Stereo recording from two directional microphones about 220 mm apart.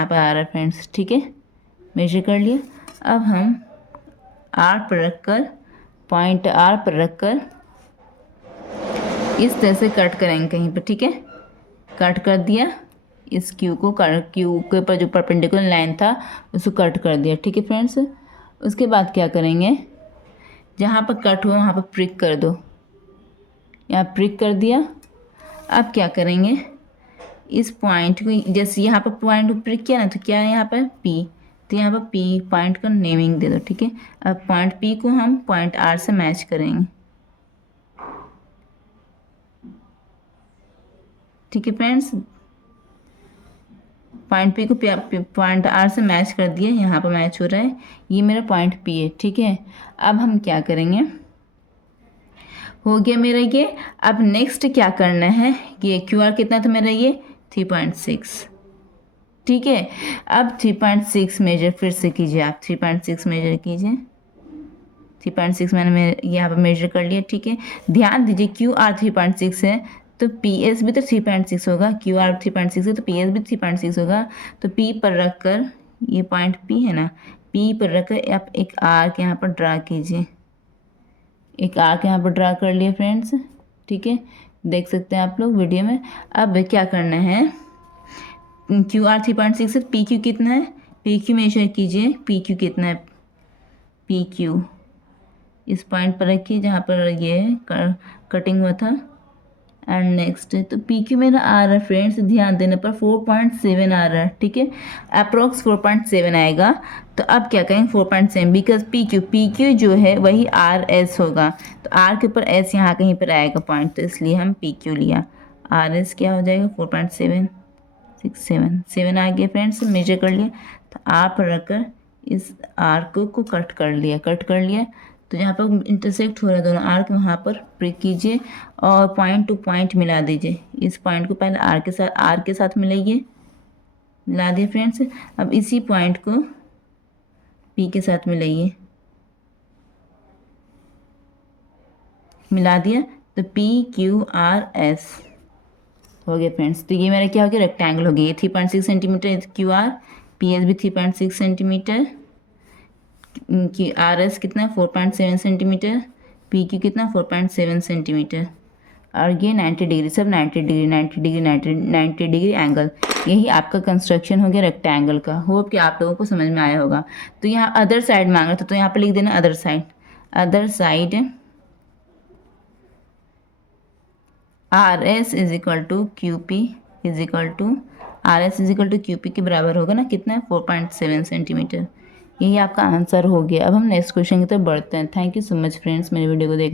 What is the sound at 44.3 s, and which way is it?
Speech, 45° left (ahead or behind).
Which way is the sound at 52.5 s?
40° left (ahead or behind).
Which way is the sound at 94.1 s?
45° left (ahead or behind).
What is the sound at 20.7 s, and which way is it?
Speech, 45° left (ahead or behind).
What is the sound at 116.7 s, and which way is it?
A woman's voice, 40° left (ahead or behind).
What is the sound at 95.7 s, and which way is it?
A woman's voice, 45° left (ahead or behind).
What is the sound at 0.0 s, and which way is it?
Speech, 40° left (ahead or behind).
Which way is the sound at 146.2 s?
30° left (ahead or behind).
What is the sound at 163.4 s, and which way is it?
A woman's voice, 35° left (ahead or behind).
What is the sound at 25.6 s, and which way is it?
A woman's voice, 40° left (ahead or behind).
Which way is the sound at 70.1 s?
40° left (ahead or behind).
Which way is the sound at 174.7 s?
40° left (ahead or behind).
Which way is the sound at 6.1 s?
30° left (ahead or behind).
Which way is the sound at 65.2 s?
40° left (ahead or behind).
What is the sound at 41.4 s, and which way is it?
Speech, 40° left (ahead or behind).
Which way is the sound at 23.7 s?
30° left (ahead or behind).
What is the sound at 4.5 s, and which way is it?
Speech, 45° left (ahead or behind).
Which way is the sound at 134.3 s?
40° left (ahead or behind).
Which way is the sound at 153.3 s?
45° left (ahead or behind).